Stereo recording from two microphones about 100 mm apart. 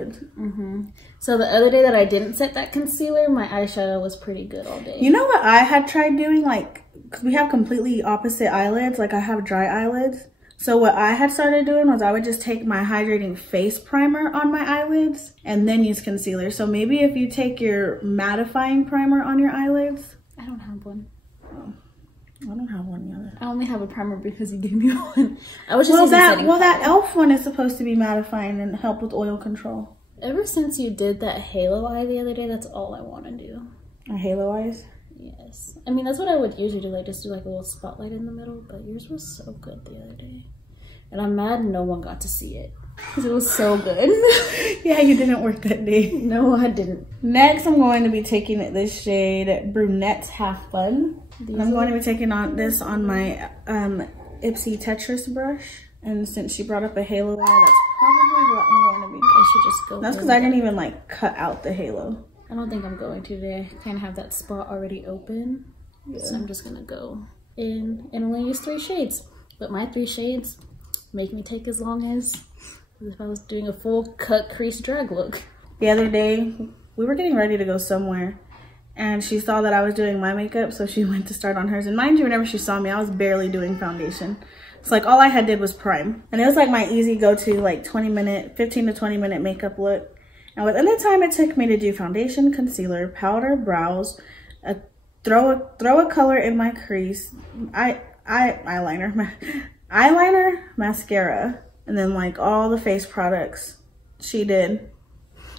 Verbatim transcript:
Mm-hmm. So the other day that I didn't set that concealer, my eyeshadow was pretty good all day. You know what I had tried doing? Like, because we have completely opposite eyelids. Like, I have dry eyelids. So what I had started doing was I would just take my hydrating face primer on my eyelids and then use concealer. So maybe if you take your mattifying primer on your eyelids. I don't have one. Oh. I don't have one yet. I only have a primer because you gave me one. I was just well, using that setting well powder. That e l f one is supposed to be mattifying and help with oil control. Ever since you did that halo eye the other day, that's all I want to do. A halo eyes? Yes. I mean, that's what I would usually do. Like, just do like a little spotlight in the middle. But yours was so good the other day, and I'm mad no one got to see it because it was so good. Yeah, you didn't work that day. No, I didn't. Next, I'm going to be taking this shade Brunettes Have Fun. These I'm going to be taking on this on my um, Ipsy Tetris brush. And since she brought up a halo eye, that's probably what I'm going to be doing. I should just go. That's because I didn't even like cut out the halo. I don't think I'm going to today. I kind of have that spot already open. Yeah. So I'm just going to go in and only use three shades. But my three shades make me take as long as if I was doing a full cut crease drag look. The other day, we were getting ready to go somewhere. And she saw that I was doing my makeup, so she went to start on hers. And mind you, whenever she saw me, I was barely doing foundation. It's like all I had did was prime. And it was like my easy go-to, like twenty minute, fifteen to twenty minute makeup look. And within the time it took me to do foundation, concealer, powder, brows, a, throw a throw a color in my crease, I I eyeliner, ma eyeliner, mascara, and then like all the face products she did.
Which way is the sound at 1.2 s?
35° left (ahead or behind).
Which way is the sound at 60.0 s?
20° right (ahead or behind).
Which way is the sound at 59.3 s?
45° left (ahead or behind).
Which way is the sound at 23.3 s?
25° left (ahead or behind).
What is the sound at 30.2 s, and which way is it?
A woman's voice, 40° left (ahead or behind).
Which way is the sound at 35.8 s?
40° left (ahead or behind).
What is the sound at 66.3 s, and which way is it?
A woman's voice, 40° left (ahead or behind).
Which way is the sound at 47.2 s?
20° right (ahead or behind).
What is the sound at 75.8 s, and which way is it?
Speech, 20° right (ahead or behind).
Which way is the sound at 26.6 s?
15° right (ahead or behind).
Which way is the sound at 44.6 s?
5° right (ahead or behind).